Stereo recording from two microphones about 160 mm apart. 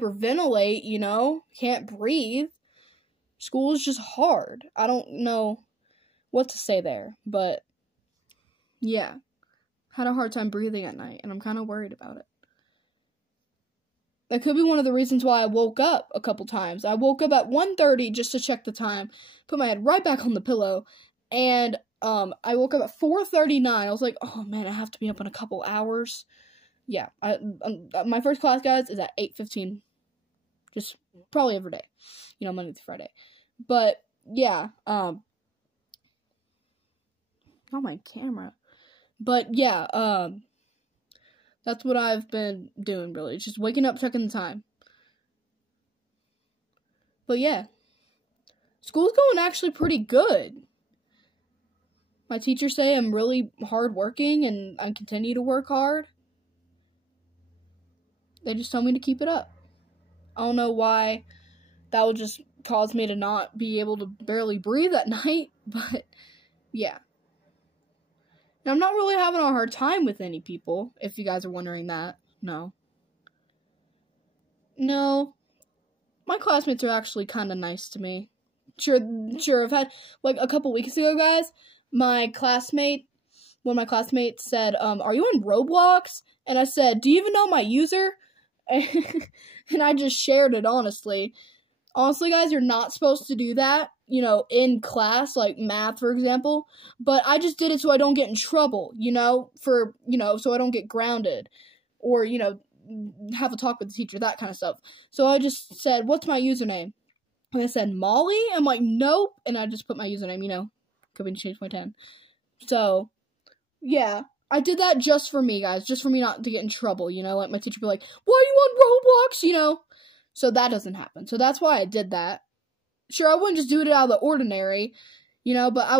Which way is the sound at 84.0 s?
35° left (ahead or behind).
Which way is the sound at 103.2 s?
30° left (ahead or behind).